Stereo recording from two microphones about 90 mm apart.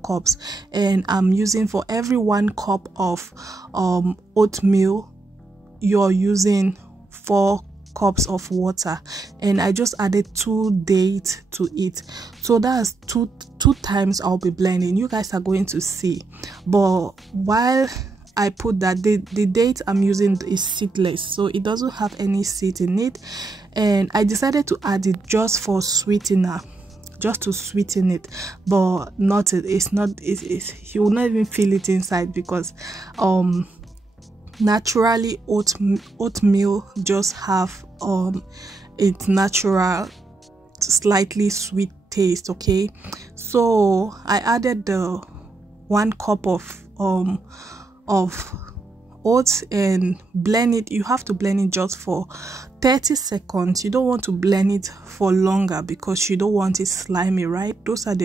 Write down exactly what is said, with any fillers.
cups, and I'm using for every one cup of um oatmeal, you're using four cups of water, and I just added two dates to it, so that's two two times I'll be blending. You guys are going to see, but while I put that, the the date I'm using is seedless, so it doesn't have any seed in it, and I decided to add it just for sweetener, just to sweeten it, but not it's not it's, it's you will not even feel it inside, because um naturally oat oatmeal just have um its natural slightly sweet taste. Okay, so I added the one cup of um of oats and blend it. You have to blend it just for thirty seconds. You don't want to blend it for longer because you don't want it slimy, right? Those are the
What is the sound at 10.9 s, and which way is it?
Speech, 45° right (ahead or behind).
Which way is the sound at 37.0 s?
30° right (ahead or behind).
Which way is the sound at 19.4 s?
40° right (ahead or behind).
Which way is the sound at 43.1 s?
30° right (ahead or behind).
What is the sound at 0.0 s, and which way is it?
Speech, 35° right (ahead or behind).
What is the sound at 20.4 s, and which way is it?
Speech, 55° right (ahead or behind).